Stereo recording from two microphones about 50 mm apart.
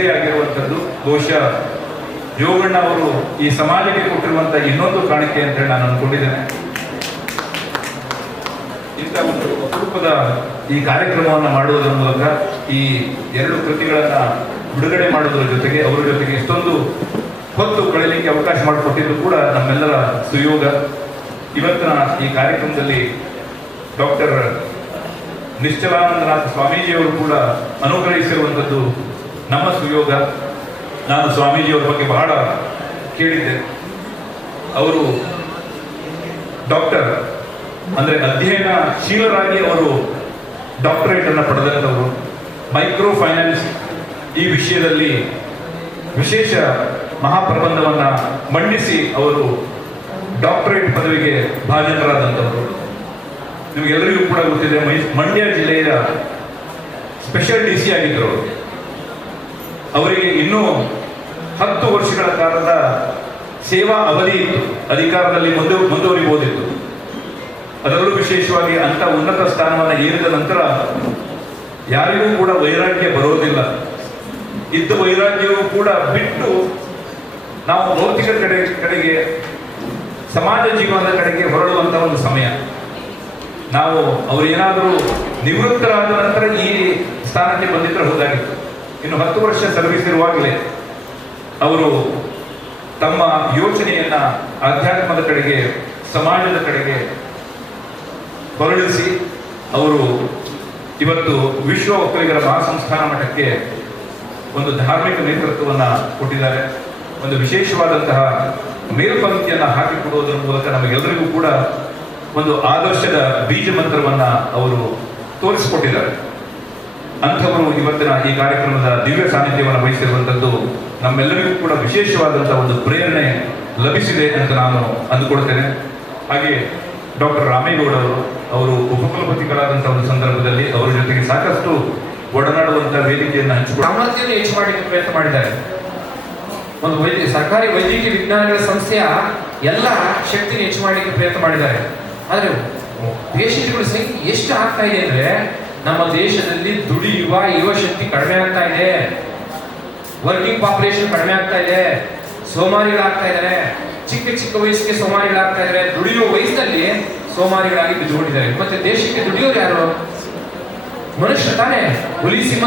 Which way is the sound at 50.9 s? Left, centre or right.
Right.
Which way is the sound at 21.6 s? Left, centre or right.
Right.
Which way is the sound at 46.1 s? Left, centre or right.
Right.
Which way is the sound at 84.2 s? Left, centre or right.
Right.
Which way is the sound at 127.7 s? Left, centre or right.
Right.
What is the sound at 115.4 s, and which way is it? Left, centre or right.
A man's voice, right.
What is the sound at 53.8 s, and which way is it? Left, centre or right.
A man's voice, right.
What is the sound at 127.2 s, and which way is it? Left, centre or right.
A man's voice, right.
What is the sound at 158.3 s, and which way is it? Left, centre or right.
A man's voice, right.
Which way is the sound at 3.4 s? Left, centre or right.
Right.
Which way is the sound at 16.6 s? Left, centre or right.
Right.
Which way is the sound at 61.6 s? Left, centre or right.
Right.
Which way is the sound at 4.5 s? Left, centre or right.
Right.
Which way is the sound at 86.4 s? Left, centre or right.
Right.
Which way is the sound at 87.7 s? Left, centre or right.
Right.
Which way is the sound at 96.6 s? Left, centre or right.
Right.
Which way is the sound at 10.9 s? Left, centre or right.
Right.